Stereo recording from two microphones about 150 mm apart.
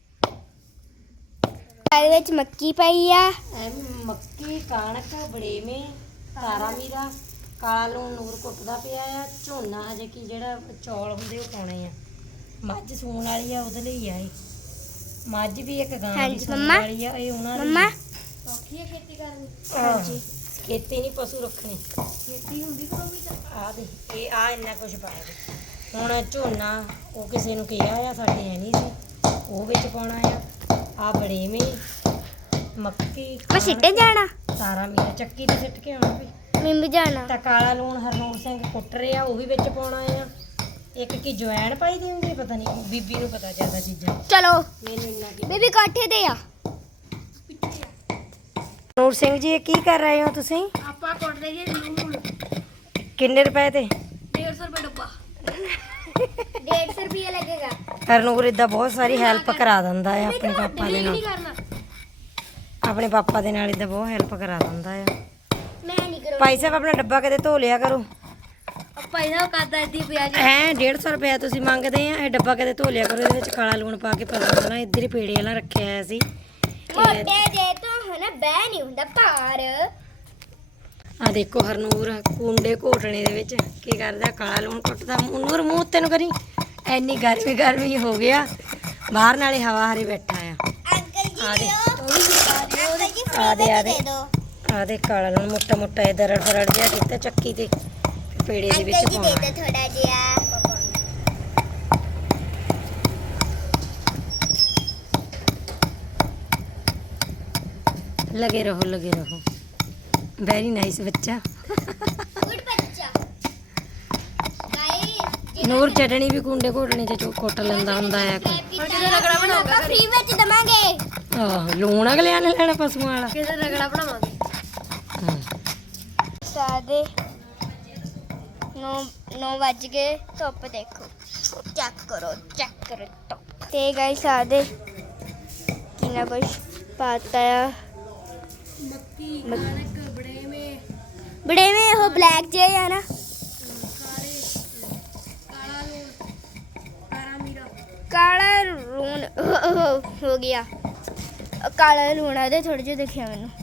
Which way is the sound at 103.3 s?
10° left (ahead or behind).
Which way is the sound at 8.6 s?
30° left (ahead or behind).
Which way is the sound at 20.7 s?
45° left (ahead or behind).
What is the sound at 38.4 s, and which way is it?
Speech, 55° left (ahead or behind).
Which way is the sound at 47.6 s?
30° left (ahead or behind).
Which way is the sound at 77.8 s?
45° right (ahead or behind).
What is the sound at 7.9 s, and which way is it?
A woman's voice, 20° left (ahead or behind).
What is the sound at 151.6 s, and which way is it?
A woman's voice, 15° left (ahead or behind).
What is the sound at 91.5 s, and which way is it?
A child's voice, 55° left (ahead or behind).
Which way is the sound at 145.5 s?
75° left (ahead or behind).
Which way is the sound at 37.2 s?
50° left (ahead or behind).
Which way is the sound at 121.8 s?
10° left (ahead or behind).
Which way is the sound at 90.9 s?
55° left (ahead or behind).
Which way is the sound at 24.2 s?
55° left (ahead or behind).